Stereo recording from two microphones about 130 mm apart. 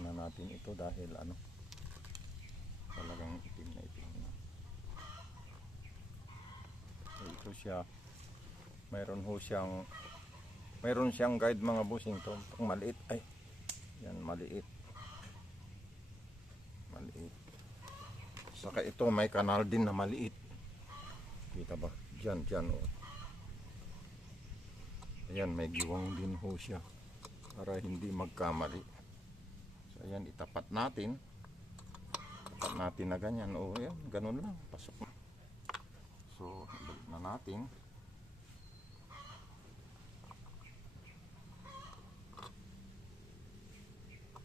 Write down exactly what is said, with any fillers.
na natin ito dahil ano, talagang itim na itim na. So, ito siya, mayroon ho siyang mayroon siyang guide mga busing to. Pang maliit, ay yan, maliit maliit saka ito may kanal din na maliit, kita ba dyan dyan oh. Ayan, may giwang din ho siya para hindi magkamali. So ayan, itapat natin itapat natin na ganyan o, oh, ayan, ganun lang, pasok na. So balik na natin.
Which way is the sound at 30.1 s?
Centre (ahead or behind).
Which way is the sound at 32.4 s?
10° right (ahead or behind).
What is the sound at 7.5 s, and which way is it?
Speech, 10° left (ahead or behind).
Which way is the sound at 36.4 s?
5° left (ahead or behind).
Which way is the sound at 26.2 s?
Centre (ahead or behind).